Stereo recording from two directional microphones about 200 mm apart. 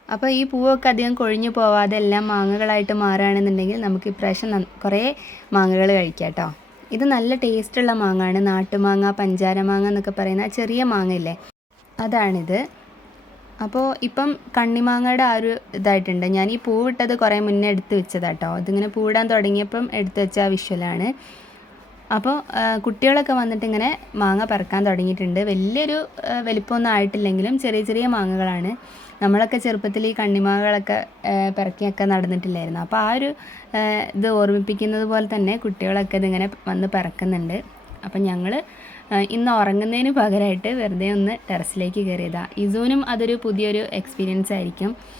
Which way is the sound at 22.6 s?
15° left (ahead or behind).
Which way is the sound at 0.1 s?
15° left (ahead or behind).